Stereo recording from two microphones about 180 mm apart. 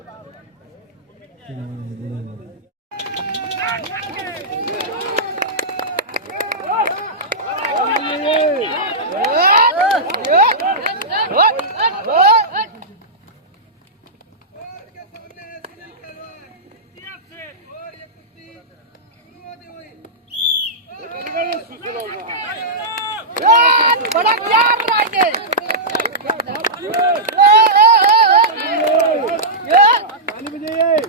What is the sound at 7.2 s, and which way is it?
Run, 40° right (ahead or behind).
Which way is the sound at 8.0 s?
30° left (ahead or behind).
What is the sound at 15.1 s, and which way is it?
Vehicle, 50° left (ahead or behind).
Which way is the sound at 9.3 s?
60° right (ahead or behind).